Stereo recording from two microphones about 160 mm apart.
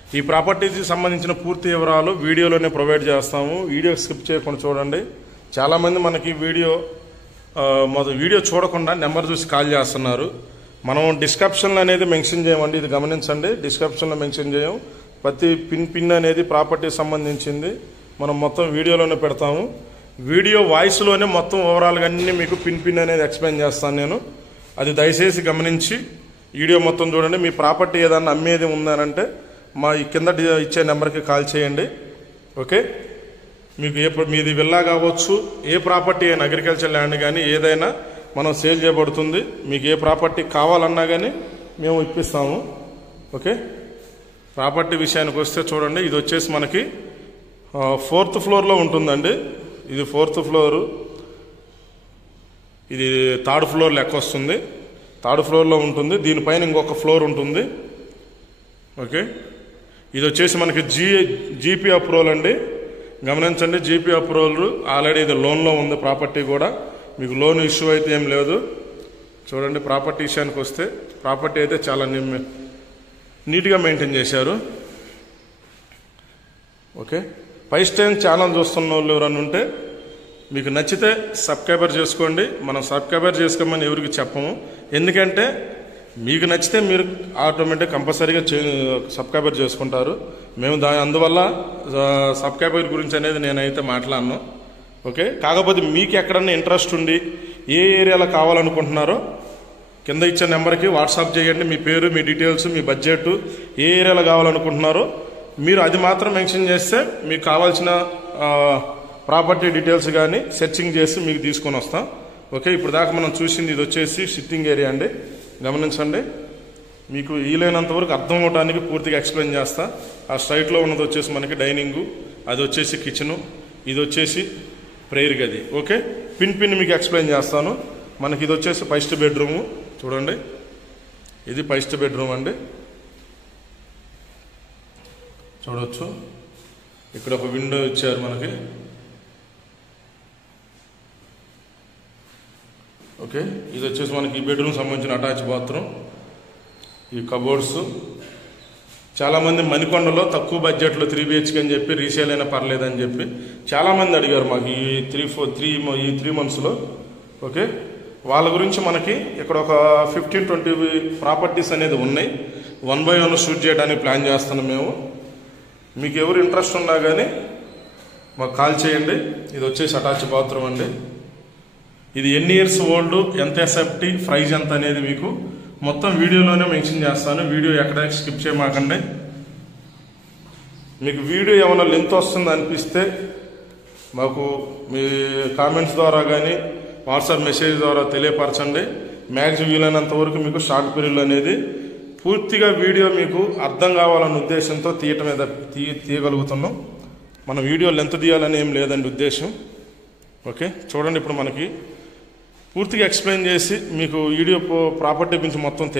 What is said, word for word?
ఈ ప్రాపర్టీకి సంబంధించిన పూర్తి వివరాలు వీడియోలోనే ప్రొవైడ్ చేస్తాము. వీడియో స్కిప్ చేయకుండా చూడండి. చాలామంది మనకి వీడియో మొదటి వీడియో చూడకుండా నెంబర్ చూసి కాల్ చేస్తున్నారు. మనం డిస్క్రిప్షన్లో అనేది మెన్షన్ చేయమండి, ఇది గమనించండి. డిస్క్రిప్షన్లో మెన్షన్ చేయం. ప్రతి పిన్ పిన్ అనేది ప్రాపర్టీకి సంబంధించింది మనం మొత్తం వీడియోలోనే పెడతాము. వీడియో వాయిస్లోనే మొత్తం ఓవరాల్గా అన్నీ మీకు పిన్ పిన్ అనేది ఎక్స్ప్లెయిన్ చేస్తాను నేను. అది దయచేసి గమనించి వీడియో మొత్తం చూడండి. మీ ప్రాపర్టీ ఏదన్నా అమ్మేది ఉందనంటే మా కింద ఇచ్చే నెంబర్కి కాల్ చేయండి. ఓకే, మీకు ఏ మీది విల్లా కావచ్చు, ఏ ప్రాపర్టీ అయినా, అగ్రికల్చర్ ల్యాండ్ కానీ ఏదైనా మనం సేల్ చేయబడుతుంది. మీకు ఏ ప్రాపర్టీ కావాలన్నా కానీ మేము ఇప్పిస్తాము. ఓకే, ప్రాపర్టీ విషయానికి వస్తే చూడండి, ఇది వచ్చేసి మనకి ఫోర్త్ ఫ్లోర్లో ఉంటుందండి. ఇది ఫోర్త్ ఫ్లోరు, ఇది థర్డ్ ఫ్లోర్ లెక్క వస్తుంది. థర్డ్ ఫ్లోర్లో ఉంటుంది. దీనిపైన ఇంకొక ఫ్లోర్ ఉంటుంది. ఓకే, ఇది వచ్చేసి మనకి జీ జీపీ అప్రూవల్ అండి, గమనించండి. జీపీ అప్రూవల్ ఆల్రెడీ ఇది లోన్లో ఉంది. ప్రాపర్టీ కూడా మీకు లోన్ ఇష్యూ అయితే ఏం లేదు. చూడండి, ప్రాపర్టీ విషయానికి వస్తే ప్రాపర్టీ అయితే చాలా నీట్గా మెయింటైన్ చేశారు. ఓకే, ఫస్ట్ టైం ఛానల్ చూస్తున్న వాళ్ళు ఎవరన్నా ఉంటే మీకు నచ్చితే సబ్స్క్రైబర్ చేసుకోండి. మనం సబ్స్క్రైబర్ చేసుకోమని ఎవరికి చెప్పము, ఎందుకంటే మీకు నచ్చితే మీరు ఆటోమేటిక్ కంపల్సరీగా సబ్స్క్రైబర్ చేసుకుంటారు. మేము దా అందువల్ల సబ్స్క్రైబర్ గురించి అనేది నేనైతే మాట్లాడను. ఓకే, కాకపోతే మీకు ఎక్కడన్నా ఇంట్రెస్ట్ ఉండి ఏ ఏరియాలో కావాలనుకుంటున్నారో కింద ఇచ్చే నెంబర్కి వాట్సాప్ చేయండి. మీ పేరు, మీ డీటెయిల్స్, మీ బడ్జెట్, ఏ ఏరియాలో కావాలనుకుంటున్నారో మీరు అది మాత్రం మెన్షన్ చేస్తే మీకు కావాల్సిన ప్రాపర్టీ డీటెయిల్స్ కానీ సెర్చింగ్ చేసి మీకు తీసుకొని వస్తాం. ఓకే, ఇప్పుడు దాకా మనం చూసింది ఇది వచ్చేసి సిట్టింగ్ ఏరియా అండి, గమనించండి. మీకు వీలైనంత వరకు అర్థం అవడానికి పూర్తిగా ఎక్స్ప్లెయిన్ చేస్తా. ఆ స్ట్రైట్లో ఉన్నది వచ్చేసి మనకి డైనింగు, అది వచ్చేసి కిచెను, ఇది వచ్చేసి ప్రేయర్ గది. ఓకే, పిన్ పిన్ మీకు ఎక్స్ప్లెయిన్ చేస్తాను. మనకి ఇది వచ్చేసి ఫస్ట్ బెడ్రూము, చూడండి, ఇది ఫస్ట్ బెడ్రూమ్ అండి. చూడవచ్చు, ఇక్కడ ఒక విండో ఇచ్చారు మనకి. ఓకే, ఇది వచ్చేసి మనకి ఈ బెడ్రూమ్ సంబంధించిన అటాచ్ బాత్రూమ్, ఈ కబోర్డ్స్. చాలామంది మణికొండలో తక్కువ బడ్జెట్లో త్రీ బిహెచ్కే అని చెప్పి రీసేల్ అయినా పర్లేదని చెప్పి చాలామంది అడిగారు మాకు ఈ త్రీ ఫోర్ త్రీ ఈ త్రీ మంత్స్లో. ఓకే, వాళ్ళ గురించి మనకి ఇక్కడ ఒక ఫిఫ్టీన్ ట్వంటీ ప్రాపర్టీస్ అనేది ఉన్నాయి. వన్ బై వన్ షూట్ చేయడానికి ప్లాన్ చేస్తున్నాం మేము. మీకు ఎవరు ఇంట్రెస్ట్ ఉన్నా కానీ మాకు కాల్ చేయండి. ఇది వచ్చేసి అటాచ్ బాత్రూమ్ అండి. ఇది ఎన్ని ఇయర్స్ ఓల్డ్, ఎంత ఎస్ఎఫ్టీ, ప్రైజ్ ఎంత అనేది మీకు మొత్తం వీడియోలోనే మెన్షన్ చేస్తాను. వీడియో ఎక్కడ స్కిప్ చేయమాకండి. మీకు వీడియో ఏమైనా లెంత్ వస్తుంది అనిపిస్తే మాకు మీ కామెంట్స్ ద్వారా కానీ వాట్సాప్ మెసేజ్ ద్వారా తెలియపరచండి. మ్యాక్సిమం వీలైనంత వరకు మీకు షార్ట్ పీరియడ్ అనేది పూర్తిగా వీడియో మీకు అర్థం కావాలన్న ఉద్దేశంతో తీయటం మీద తీ తీయగలుగుతున్నాం. మనం వీడియో లెంత్ తీయాలని ఏం లేదండి ఉద్దేశం. ఓకే, చూడండి, ఇప్పుడు మనకి పూర్తిగా ఎక్స్ప్లెయిన్ చేసి మీకు వీడియో ప్రాపర్టీ గురించి మొత్తం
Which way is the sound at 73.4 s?
15° left (ahead or behind).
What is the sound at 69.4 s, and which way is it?
A man's voice, 15° left (ahead or behind).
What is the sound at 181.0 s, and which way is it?
A man's voice, 15° left (ahead or behind).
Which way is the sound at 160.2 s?
10° left (ahead or behind).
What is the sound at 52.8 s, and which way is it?
A man's voice, 15° left (ahead or behind).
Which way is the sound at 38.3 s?
15° left (ahead or behind).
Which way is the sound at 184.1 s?
25° left (ahead or behind).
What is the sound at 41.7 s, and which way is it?
A man's voice, 20° left (ahead or behind).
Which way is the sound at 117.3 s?
10° left (ahead or behind).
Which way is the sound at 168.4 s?
10° left (ahead or behind).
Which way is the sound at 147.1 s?
10° left (ahead or behind).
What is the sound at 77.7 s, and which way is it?
A man's voice, 15° left (ahead or behind).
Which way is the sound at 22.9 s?
20° left (ahead or behind).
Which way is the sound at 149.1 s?
15° left (ahead or behind).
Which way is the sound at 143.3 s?
5° left (ahead or behind).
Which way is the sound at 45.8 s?
15° left (ahead or behind).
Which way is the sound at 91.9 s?
15° left (ahead or behind).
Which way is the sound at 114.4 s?
15° left (ahead or behind).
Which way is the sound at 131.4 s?
10° left (ahead or behind).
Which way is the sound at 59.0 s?
10° left (ahead or behind).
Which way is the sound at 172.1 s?
10° left (ahead or behind).